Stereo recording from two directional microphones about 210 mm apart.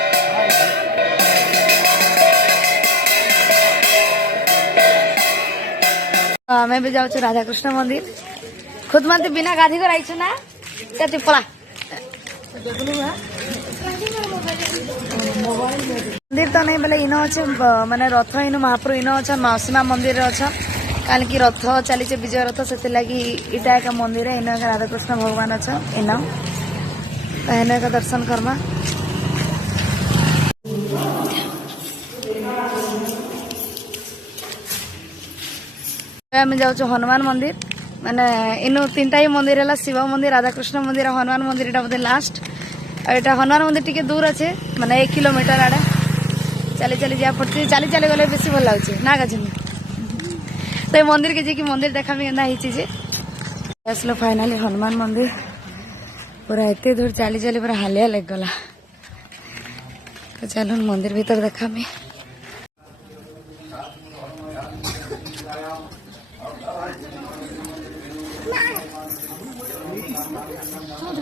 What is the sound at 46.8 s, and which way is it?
Speech, centre (ahead or behind).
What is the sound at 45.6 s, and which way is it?
Vehicle, centre (ahead or behind).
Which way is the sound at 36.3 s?
5° left (ahead or behind).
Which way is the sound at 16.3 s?
10° left (ahead or behind).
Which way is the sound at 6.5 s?
5° left (ahead or behind).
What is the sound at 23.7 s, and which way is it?
Speech, 10° left (ahead or behind).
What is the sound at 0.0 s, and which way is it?
Music, 50° right (ahead or behind).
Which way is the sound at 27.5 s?
Centre (ahead or behind).